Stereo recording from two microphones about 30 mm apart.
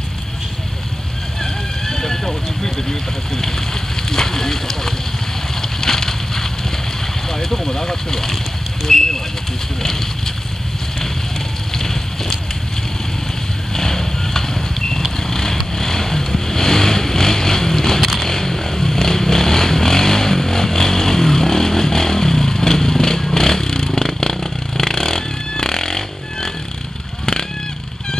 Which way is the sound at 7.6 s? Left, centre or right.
Centre.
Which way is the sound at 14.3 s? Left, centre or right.
Centre.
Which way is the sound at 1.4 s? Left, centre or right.
Centre.